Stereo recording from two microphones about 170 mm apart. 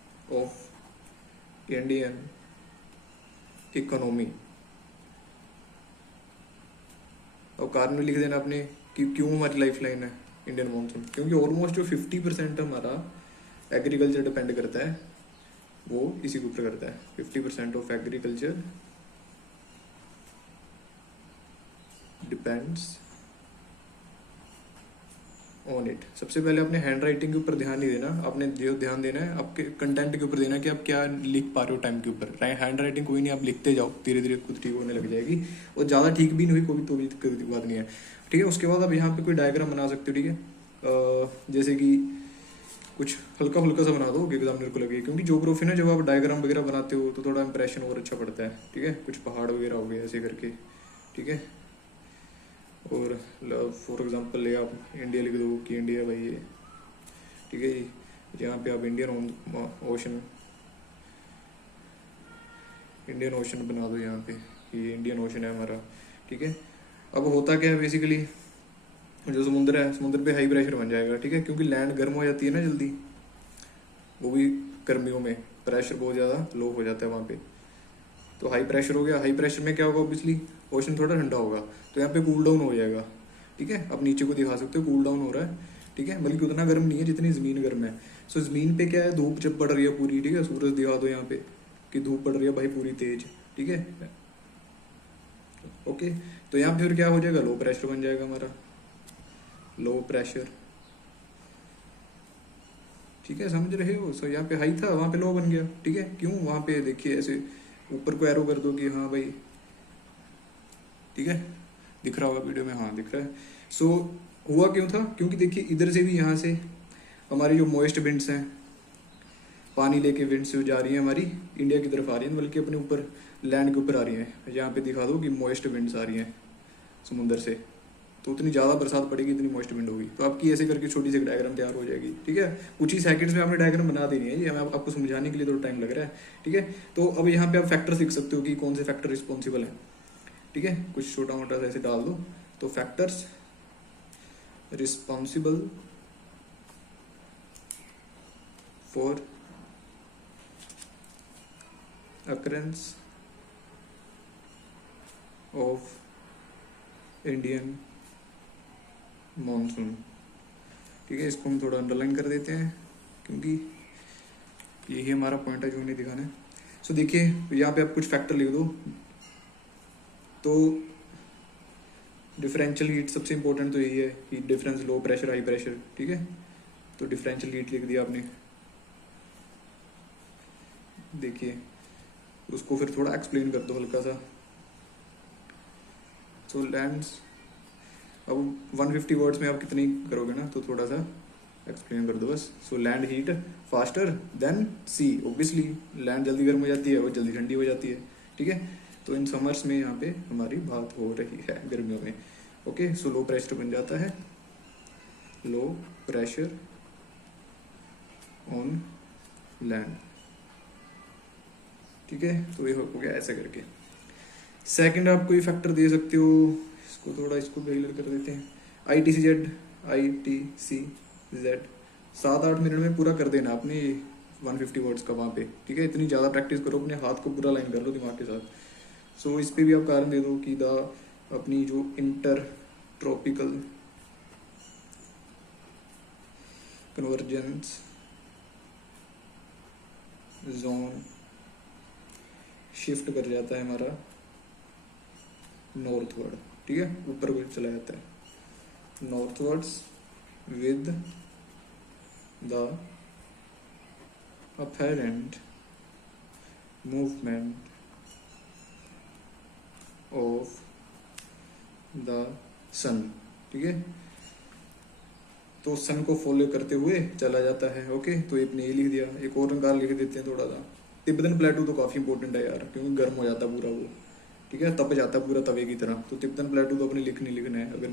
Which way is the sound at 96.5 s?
80° left.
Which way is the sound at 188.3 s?
75° left (ahead or behind).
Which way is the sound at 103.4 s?
75° left (ahead or behind).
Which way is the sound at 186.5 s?
80° left.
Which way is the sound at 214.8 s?
80° left.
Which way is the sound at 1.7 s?
85° left.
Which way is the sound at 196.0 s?
80° left.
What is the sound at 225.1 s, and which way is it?
Speech, 70° left (ahead or behind).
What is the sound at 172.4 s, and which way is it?
Speech, 80° left.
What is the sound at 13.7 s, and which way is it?
A man's voice, 85° left.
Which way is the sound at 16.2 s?
85° left.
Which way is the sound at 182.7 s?
80° left.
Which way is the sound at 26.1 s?
80° left.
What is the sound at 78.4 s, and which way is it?
A man's voice, 75° left (ahead or behind).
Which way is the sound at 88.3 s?
80° left.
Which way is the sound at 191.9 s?
85° left.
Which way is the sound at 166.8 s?
75° left (ahead or behind).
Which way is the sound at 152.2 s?
80° left.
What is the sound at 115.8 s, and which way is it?
A man's voice, 80° left.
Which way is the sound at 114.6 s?
80° left.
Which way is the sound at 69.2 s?
80° left.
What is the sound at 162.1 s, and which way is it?
A man's voice, 80° left.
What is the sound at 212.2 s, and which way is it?
Speech, 75° left (ahead or behind).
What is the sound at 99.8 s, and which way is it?
Speech, 80° left.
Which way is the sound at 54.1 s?
75° left (ahead or behind).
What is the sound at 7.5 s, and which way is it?
A man's voice, 80° left.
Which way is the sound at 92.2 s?
85° left.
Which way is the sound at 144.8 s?
80° left.